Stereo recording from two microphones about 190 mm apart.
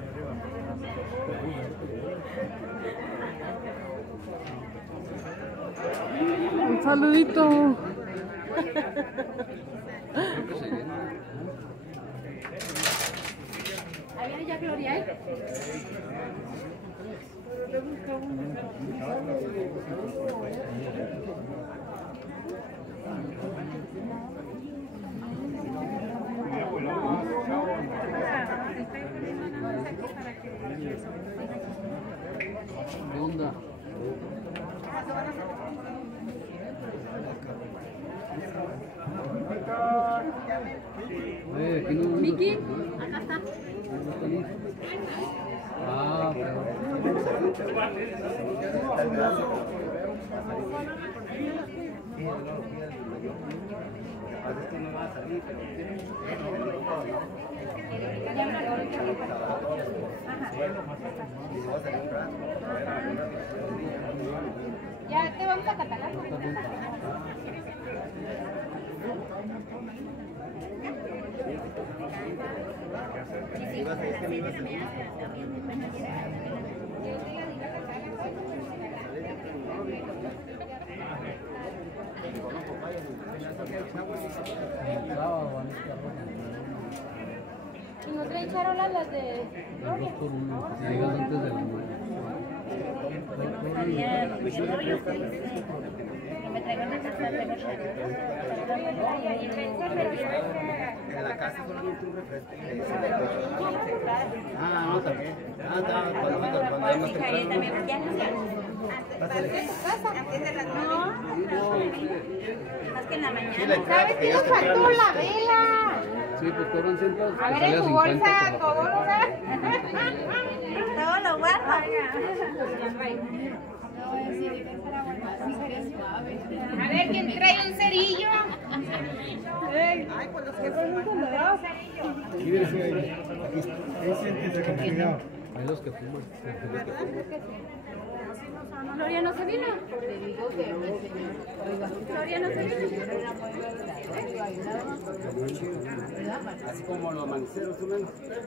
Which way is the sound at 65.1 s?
20° right (ahead or behind).